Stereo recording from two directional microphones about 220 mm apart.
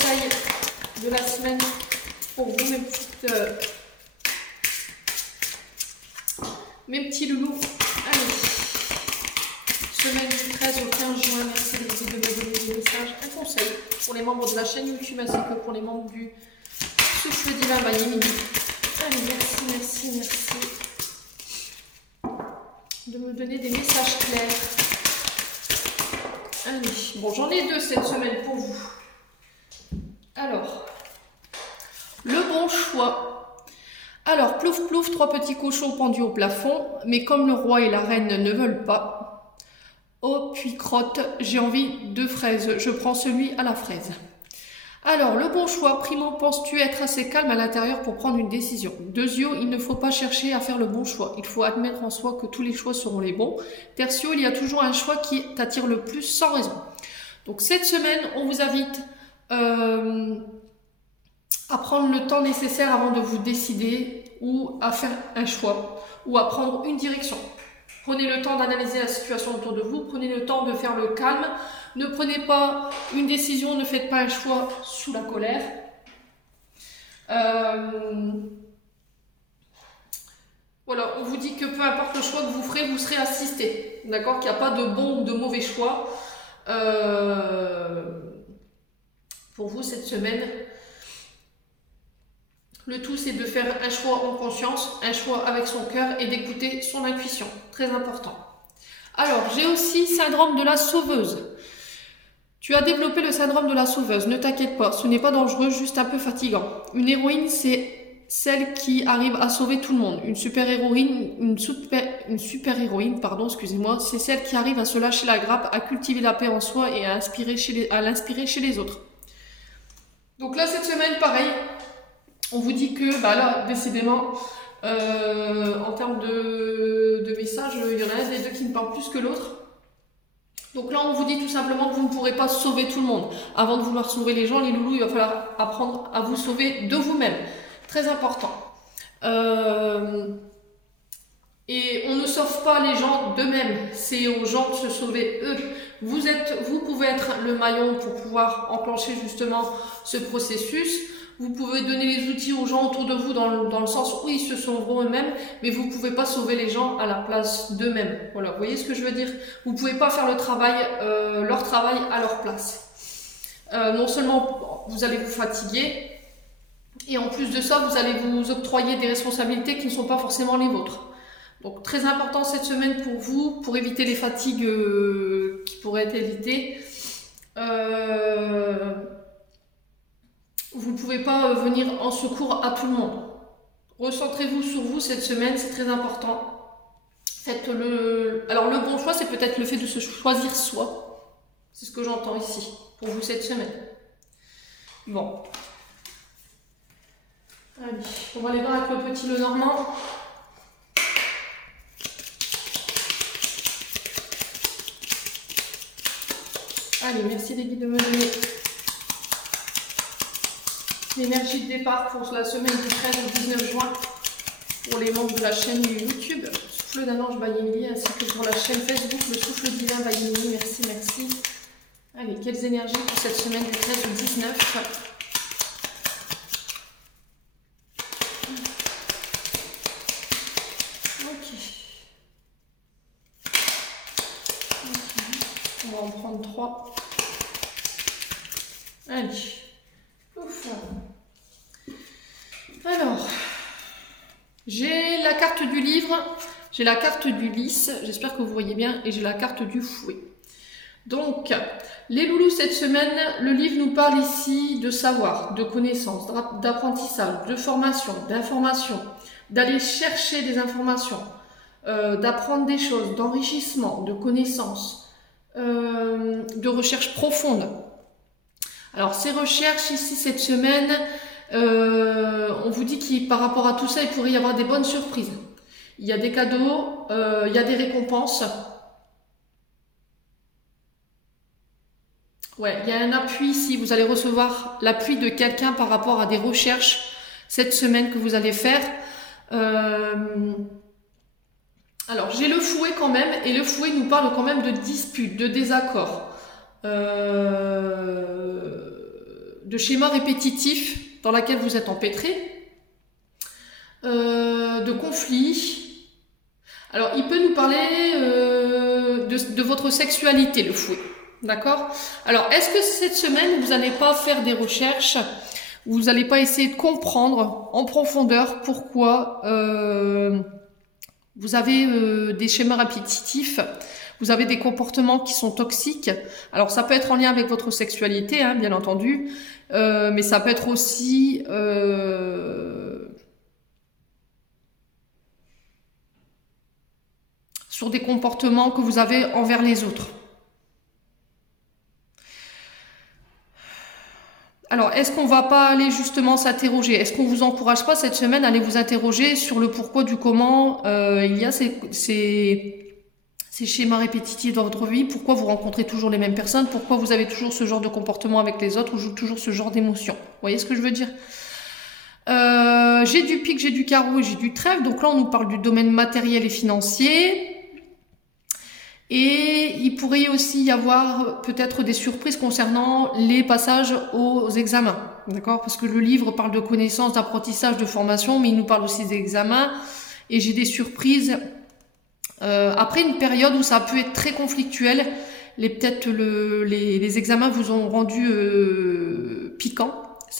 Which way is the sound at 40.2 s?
35° left (ahead or behind).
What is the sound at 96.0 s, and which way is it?
A woman's voice, 45° left (ahead or behind).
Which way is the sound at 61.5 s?
35° left (ahead or behind).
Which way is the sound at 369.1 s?
40° left (ahead or behind).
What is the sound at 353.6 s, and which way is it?
A woman's voice, 40° left (ahead or behind).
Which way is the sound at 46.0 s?
40° left (ahead or behind).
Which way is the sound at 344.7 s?
40° left (ahead or behind).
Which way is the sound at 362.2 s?
40° left (ahead or behind).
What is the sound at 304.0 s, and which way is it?
Speech, 45° left (ahead or behind).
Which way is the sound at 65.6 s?
50° left (ahead or behind).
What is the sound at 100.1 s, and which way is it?
A woman's voice, 30° left (ahead or behind).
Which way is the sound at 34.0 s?
35° left (ahead or behind).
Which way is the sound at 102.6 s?
30° left (ahead or behind).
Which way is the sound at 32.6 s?
25° left (ahead or behind).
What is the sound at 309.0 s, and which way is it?
A woman's voice, 40° left (ahead or behind).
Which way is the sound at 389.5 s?
40° left (ahead or behind).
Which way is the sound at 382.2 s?
40° left (ahead or behind).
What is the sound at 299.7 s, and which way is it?
A woman's voice, 45° left (ahead or behind).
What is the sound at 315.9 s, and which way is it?
A woman's voice, 35° left (ahead or behind).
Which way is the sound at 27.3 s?
40° left (ahead or behind).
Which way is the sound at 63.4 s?
50° left (ahead or behind).